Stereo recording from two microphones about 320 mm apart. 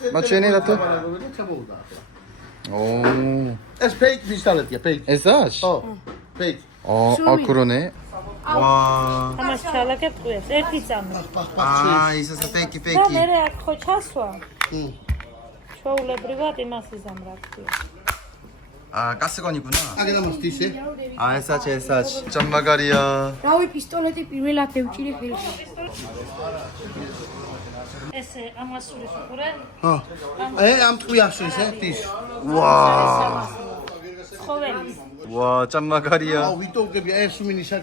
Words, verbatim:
מה שני לתת? 오. Es fake dijitality, fake. Esash. Oh, fake. 어, 아 그러네. 와. 아마샬라 캡고요. ერთი წამი. 아, ისე fake fake. და მე აქ ხო ჩასვა. ჰმ. ჩვეულებრივად იმას იზამრაგდია. 아, 가스건이구나. 아, 그다음에 스티시. 아, 에사치 에사치. 짬마가리야. 라우이 피스톨레티 პირველად ევჭირი ხელში. ესე ამასურის უყურე? ჰა. ე, ამ ტყუიახში ესე ტიშ. 와. ვა, 짬마가리야. 아, ვიტო გები ეს მინიშა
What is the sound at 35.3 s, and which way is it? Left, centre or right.
Speech, centre.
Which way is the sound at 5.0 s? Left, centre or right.
Centre.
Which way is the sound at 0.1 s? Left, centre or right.
Centre.